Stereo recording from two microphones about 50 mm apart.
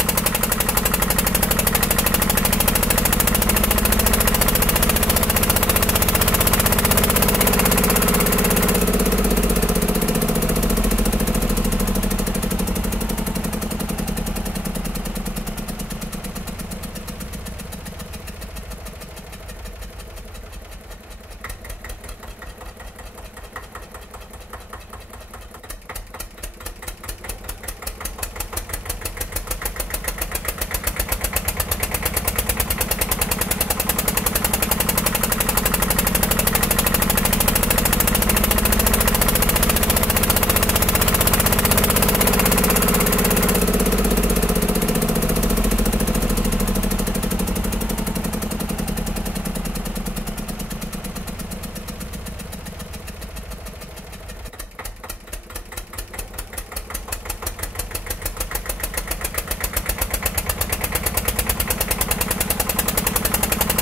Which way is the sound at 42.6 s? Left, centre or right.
Centre.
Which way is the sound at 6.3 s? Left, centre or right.
Centre.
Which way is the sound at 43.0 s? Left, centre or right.
Centre.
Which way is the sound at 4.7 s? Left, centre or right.
Centre.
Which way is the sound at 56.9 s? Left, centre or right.
Centre.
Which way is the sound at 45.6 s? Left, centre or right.
Centre.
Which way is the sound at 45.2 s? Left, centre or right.
Centre.